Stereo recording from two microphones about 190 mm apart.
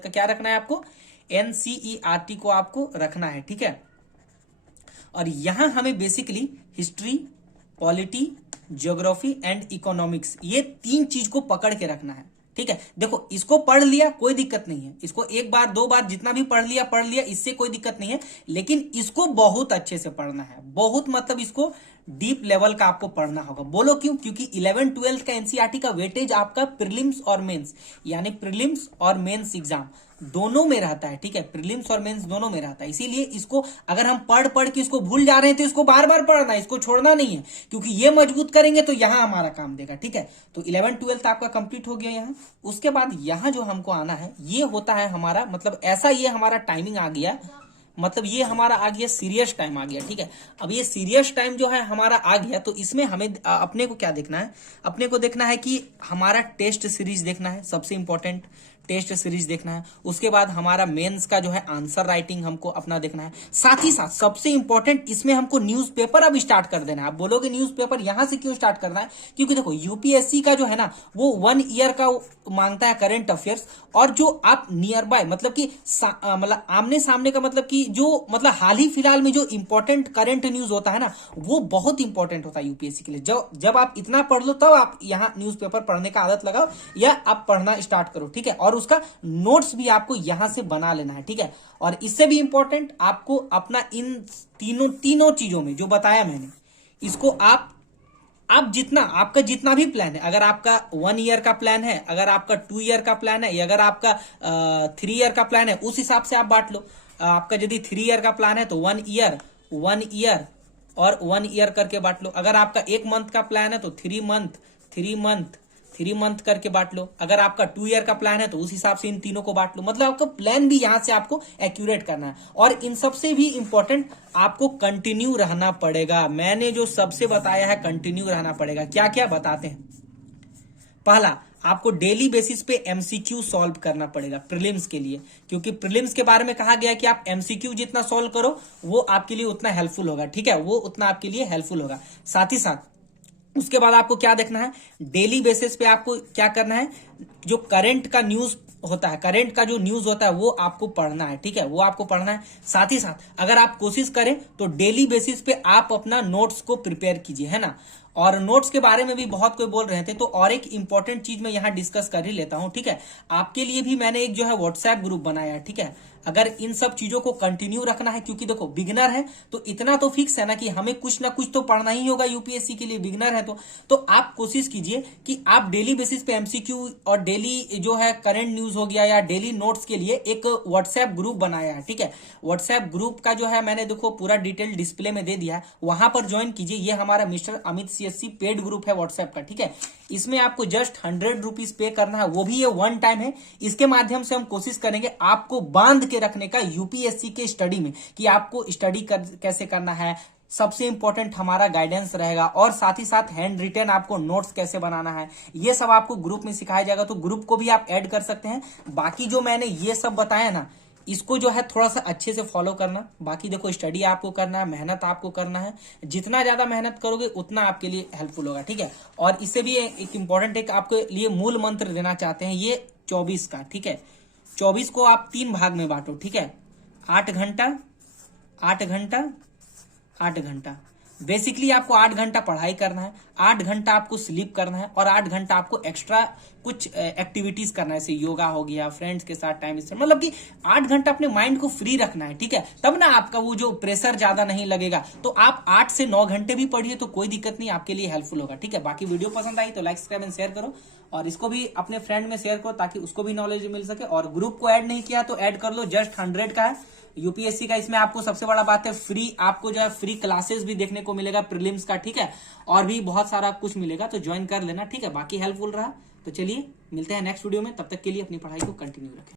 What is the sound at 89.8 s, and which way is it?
A woman's voice, 25° left (ahead or behind).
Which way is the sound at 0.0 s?
35° left (ahead or behind).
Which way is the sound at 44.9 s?
30° left (ahead or behind).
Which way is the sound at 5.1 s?
40° left (ahead or behind).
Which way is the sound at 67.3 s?
25° left (ahead or behind).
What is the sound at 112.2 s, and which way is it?
Speech, 35° left (ahead or behind).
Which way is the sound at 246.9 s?
30° left (ahead or behind).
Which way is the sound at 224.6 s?
35° left (ahead or behind).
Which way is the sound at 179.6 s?
30° left (ahead or behind).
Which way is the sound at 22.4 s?
35° left (ahead or behind).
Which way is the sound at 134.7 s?
35° left (ahead or behind).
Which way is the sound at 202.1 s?
20° left (ahead or behind).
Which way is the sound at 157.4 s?
30° left (ahead or behind).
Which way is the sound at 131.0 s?
40° left (ahead or behind).